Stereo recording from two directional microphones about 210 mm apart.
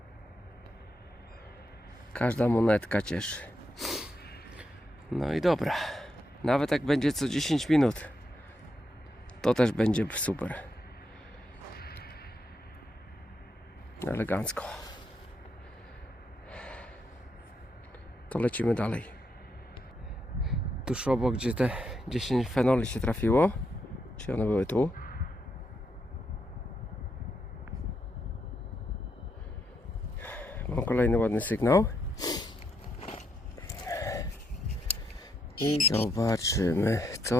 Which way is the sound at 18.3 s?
5° left (ahead or behind).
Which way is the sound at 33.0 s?
30° left (ahead or behind).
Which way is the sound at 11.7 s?
45° left (ahead or behind).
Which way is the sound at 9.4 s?
5° left (ahead or behind).